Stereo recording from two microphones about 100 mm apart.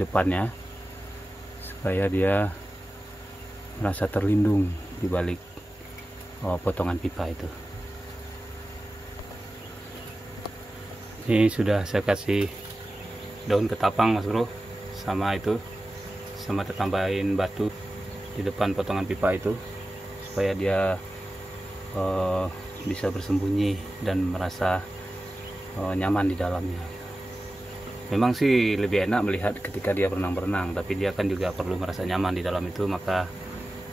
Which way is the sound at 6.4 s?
15° left (ahead or behind).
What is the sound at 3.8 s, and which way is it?
Speech, 15° left (ahead or behind).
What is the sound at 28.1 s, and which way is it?
Speech, centre (ahead or behind).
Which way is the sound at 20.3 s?
Centre (ahead or behind).